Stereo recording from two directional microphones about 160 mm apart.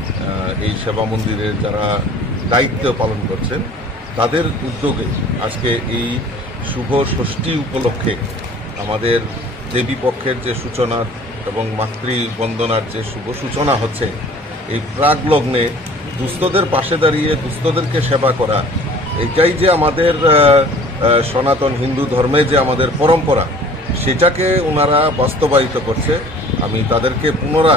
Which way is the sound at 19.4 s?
35° right (ahead or behind).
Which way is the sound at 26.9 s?
35° right (ahead or behind).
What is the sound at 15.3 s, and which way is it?
A man's voice, 35° right (ahead or behind).